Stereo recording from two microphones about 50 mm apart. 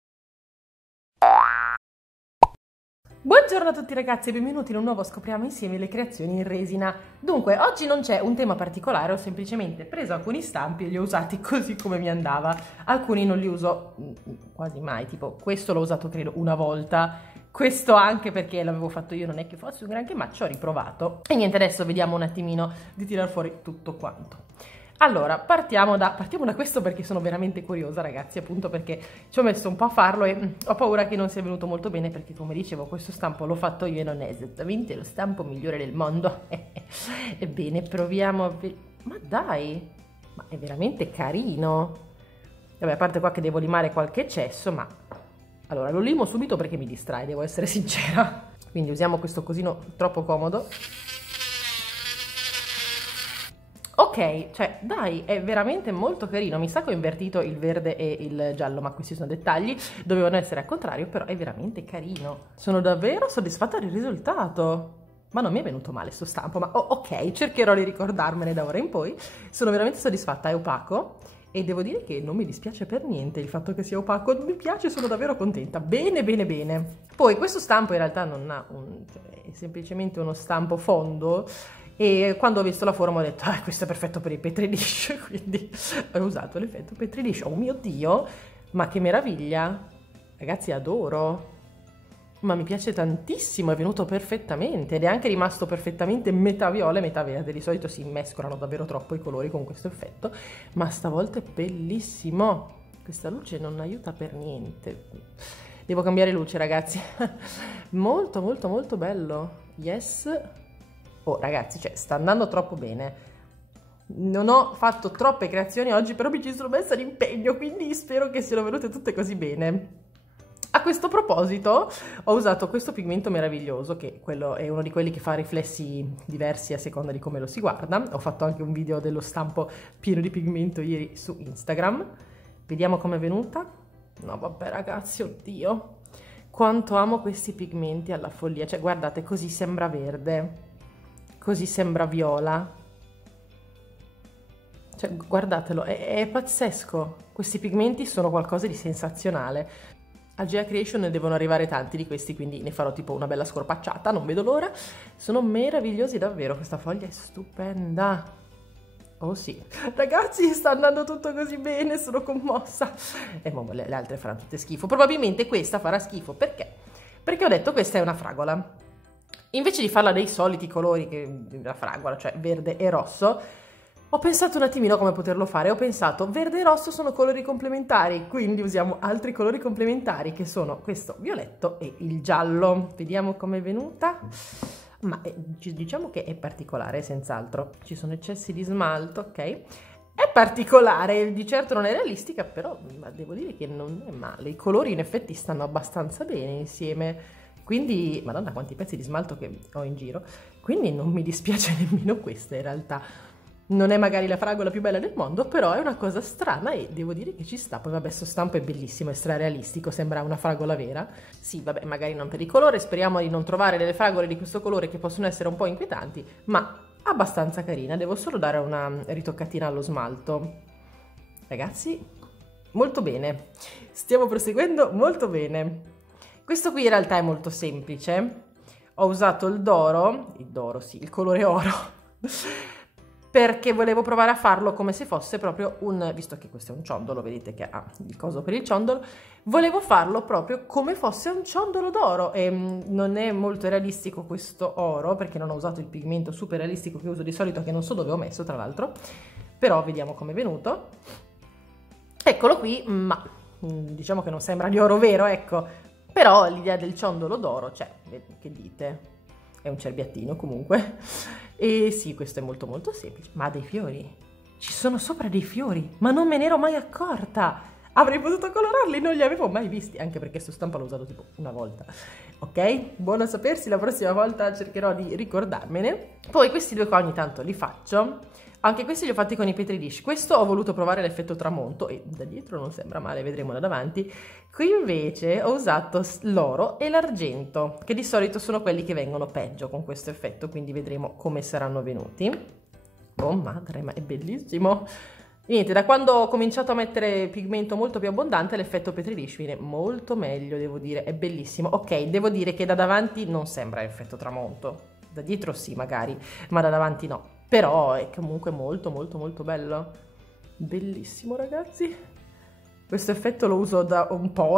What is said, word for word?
Buongiorno a tutti ragazzi e benvenuti in un nuovo Scopriamo insieme le creazioni in resina. Dunque, oggi non c'è un tema particolare, ho semplicemente preso alcuni stampi e li ho usati così come mi andava. Alcuni non li uso quasi mai, tipo questo l'ho usato credo una volta, questo anche perché l'avevo fatto io, non è che fosse un granché, ma ci ho riprovato. E niente, adesso vediamo un attimino di tirar fuori tutto quanto. Allora, partiamo da, partiamo da questo perché sono veramente curiosa ragazzi, appunto perché ci ho messo un po' a farlo e mh, ho paura che non sia venuto molto bene perché come dicevo questo stampo l'ho fatto io e non è esattamente lo stampo migliore del mondo. Ebbene, proviamo a vedere... Ma dai, ma è veramente carino. Vabbè, a parte qua che devo limare qualche eccesso, ma... Allora, lo limo subito perché mi distrae, devo essere sincera. Quindi usiamo questo cosino troppo comodo. Ok, cioè dai, è veramente molto carino, mi sa che ho invertito il verde e il giallo, ma questi sono dettagli, dovevano essere al contrario, però è veramente carino. Sono davvero soddisfatta del risultato, ma non mi è venuto male sto stampo, ma oh, ok, cercherò di ricordarmene da ora in poi. Sono veramente soddisfatta, è opaco e devo dire che non mi dispiace per niente il fatto che sia opaco, mi piace, sono davvero contenta, bene bene bene. Poi questo stampo in realtà non ha un, cioè, è semplicemente uno stampo fondo. E quando ho visto la forma ho detto, ah, questo è perfetto per il Petri Dish, quindi ho usato l'effetto Petri Dish. Oh mio Dio, ma che meraviglia! Ragazzi, adoro! Ma mi piace tantissimo, è venuto perfettamente ed è anche rimasto perfettamente metà viola e metà verde. Di solito si mescolano davvero troppo i colori con questo effetto, ma stavolta è bellissimo! Questa luce non aiuta per niente. Devo cambiare luce, ragazzi. Molto, molto, molto bello. Yes! Oh ragazzi, cioè sta andando troppo bene, non ho fatto troppe creazioni oggi, però mi ci sono messa d'impegno, quindi spero che siano venute tutte così bene. A questo proposito ho usato questo pigmento meraviglioso, che quello è uno di quelli che fa riflessi diversi a seconda di come lo si guarda. Ho fatto anche un video dello stampo pieno di pigmento ieri su Instagram, vediamo com'è venuta. No vabbè ragazzi, oddio, quanto amo questi pigmenti alla follia, cioè guardate, così sembra verde, così sembra viola, cioè guardatelo, è, è pazzesco, questi pigmenti sono qualcosa di sensazionale. A Gea Creation ne devono arrivare tanti di questi, quindi ne farò tipo una bella scorpacciata, non vedo l'ora. Sono meravigliosi davvero, questa foglia è stupenda. Oh sì, ragazzi, sta andando tutto così bene, sono commossa. E mo le, le altre faranno tutte schifo, probabilmente questa farà schifo, perché? Perché ho detto questa è una fragola. invece di farla dei soliti colori che la fragola, cioè verde e rosso, ho pensato un attimino come poterlo fare. Ho pensato verde e rosso sono colori complementari, quindi usiamo altri colori complementari che sono questo violetto e il giallo. Vediamo com'è venuta, ma è, diciamo che è particolare senz'altro, ci sono eccessi di smalto, ok? È particolare, di certo non è realistica, però devo dire che non è male. I colori in effetti stanno abbastanza bene insieme, quindi, madonna quanti pezzi di smalto che ho in giro, quindi non mi dispiace nemmeno questa in realtà. Non è magari la fragola più bella del mondo, però è una cosa strana e devo dire che ci sta. Poi vabbè, sto stampo è bellissimo, è strarealistico, sembra una fragola vera. Sì, vabbè, magari non per il colore, speriamo di non trovare delle fragole di questo colore che possono essere un po' inquietanti, ma abbastanza carina. Devo solo dare una ritoccatina allo smalto. Ragazzi, molto bene, stiamo proseguendo molto bene. Questo qui in realtà è molto semplice. Ho usato il Doro, il Doro sì, il colore oro, perché volevo provare a farlo come se fosse proprio un, visto che questo è un ciondolo, vedete che ha il coso per il ciondolo, volevo farlo proprio come fosse un ciondolo d'oro. E non è molto realistico questo oro, perché non ho usato il pigmento super realistico che uso di solito, che non so dove ho messo tra l'altro, però vediamo com'è venuto. Eccolo qui, ma diciamo che non sembra di oro vero, ecco, però l'idea del ciondolo d'oro c'è, che dite? È un cerbiattino comunque. E sì, questo è molto molto semplice, ma ha dei fiori, ci sono sopra dei fiori, ma non me ne ero mai accorta. Avrei potuto colorarli, non li avevo mai visti, anche perché questo stampo l'ho usato tipo una volta. Ok, buono a sapersi, la prossima volta cercherò di ricordarmene. Poi questi due qua ogni tanto li faccio, anche questi li ho fatti con i Petri Dish. Questo ho voluto provare l'effetto tramonto e da dietro non sembra male, vedremo da davanti. Qui invece ho usato l'oro e l'argento, che di solito sono quelli che vengono peggio con questo effetto, quindi vedremo come saranno venuti. Oh madre, ma è bellissimo! Niente, da quando ho cominciato a mettere pigmento molto più abbondante, l'effetto Petri Dish viene molto meglio, devo dire, è bellissimo. Ok, devo dire che da davanti non sembra effetto tramonto, da dietro sì magari, ma da davanti no. Però è comunque molto molto molto bello, bellissimo ragazzi. Questo effetto lo uso da un po',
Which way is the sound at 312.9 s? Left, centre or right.
Left.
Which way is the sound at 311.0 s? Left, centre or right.
Left.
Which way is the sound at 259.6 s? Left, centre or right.
Centre.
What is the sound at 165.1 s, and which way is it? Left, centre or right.
Speech, left.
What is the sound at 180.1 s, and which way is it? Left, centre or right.
A woman's voice, left.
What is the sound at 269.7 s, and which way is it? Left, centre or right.
Speech, left.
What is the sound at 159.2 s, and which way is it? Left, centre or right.
Speech, left.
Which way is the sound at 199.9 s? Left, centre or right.
Centre.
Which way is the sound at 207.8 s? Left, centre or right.
Left.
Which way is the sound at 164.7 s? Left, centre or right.
Centre.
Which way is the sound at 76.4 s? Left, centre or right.
Left.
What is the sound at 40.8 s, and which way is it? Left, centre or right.
A woman's voice, left.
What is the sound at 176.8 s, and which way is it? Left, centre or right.
A woman's voice, left.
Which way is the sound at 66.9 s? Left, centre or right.
Left.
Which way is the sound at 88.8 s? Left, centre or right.
Left.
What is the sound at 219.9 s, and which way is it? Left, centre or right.
Speech, centre.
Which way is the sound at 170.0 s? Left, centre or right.
Left.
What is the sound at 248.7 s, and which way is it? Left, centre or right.
Speech, left.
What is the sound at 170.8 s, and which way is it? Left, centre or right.
Speech, centre.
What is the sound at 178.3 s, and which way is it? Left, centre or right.
A woman's voice, left.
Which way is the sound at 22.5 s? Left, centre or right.
Left.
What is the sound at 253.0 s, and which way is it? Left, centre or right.
Music, left.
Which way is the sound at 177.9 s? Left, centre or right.
Left.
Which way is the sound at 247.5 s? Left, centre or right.
Left.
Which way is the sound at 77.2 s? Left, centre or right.
Left.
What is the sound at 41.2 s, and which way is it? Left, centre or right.
A woman's voice, left.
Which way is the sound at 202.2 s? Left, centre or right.
Left.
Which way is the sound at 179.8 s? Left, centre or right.
Left.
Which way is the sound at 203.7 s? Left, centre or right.
Left.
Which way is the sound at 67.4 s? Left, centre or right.
Left.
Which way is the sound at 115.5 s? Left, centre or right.
Left.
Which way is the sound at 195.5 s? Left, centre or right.
Left.